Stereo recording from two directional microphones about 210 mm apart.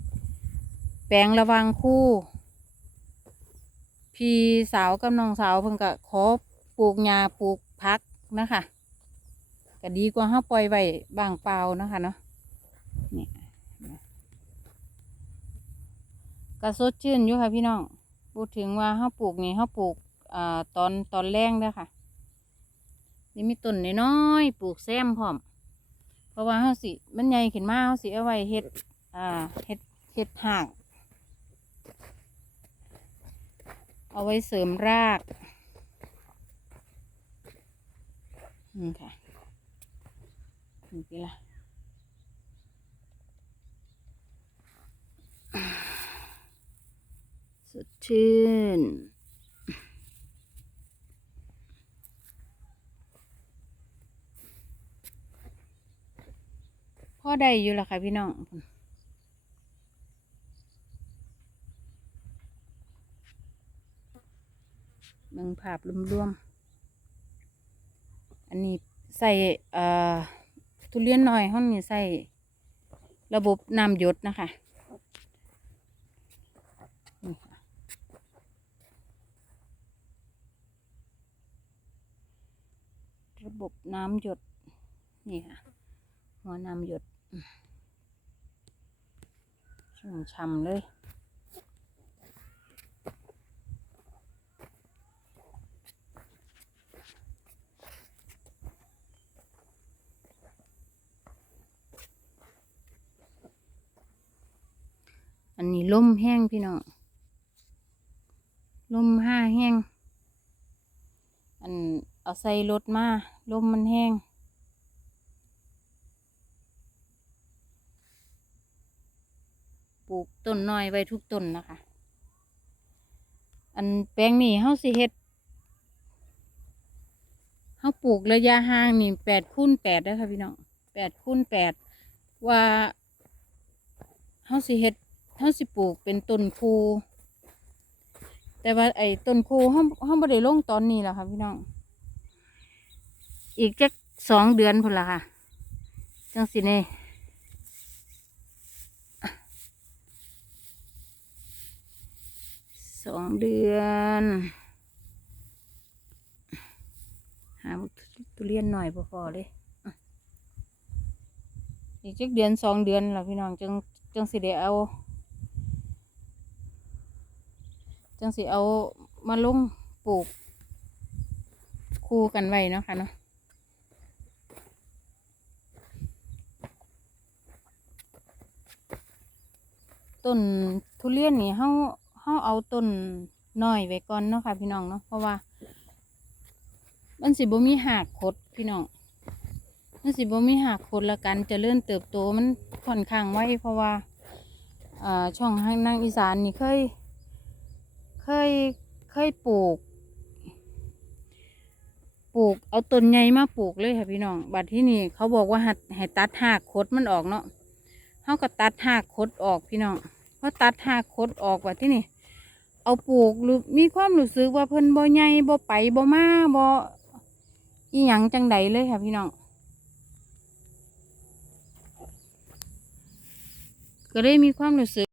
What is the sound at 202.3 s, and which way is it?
A woman's voice, 5° left (ahead or behind).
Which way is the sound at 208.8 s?
5° right (ahead or behind).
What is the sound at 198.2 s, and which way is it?
Speech, 10° left (ahead or behind).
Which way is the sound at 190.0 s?
20° left (ahead or behind).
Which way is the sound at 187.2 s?
20° left (ahead or behind).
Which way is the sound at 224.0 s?
Centre (ahead or behind).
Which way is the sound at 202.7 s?
10° left (ahead or behind).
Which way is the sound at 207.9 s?
5° right (ahead or behind).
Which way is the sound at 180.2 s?
15° left (ahead or behind).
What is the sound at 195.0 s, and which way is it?
Speech, 15° left (ahead or behind).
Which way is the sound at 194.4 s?
20° left (ahead or behind).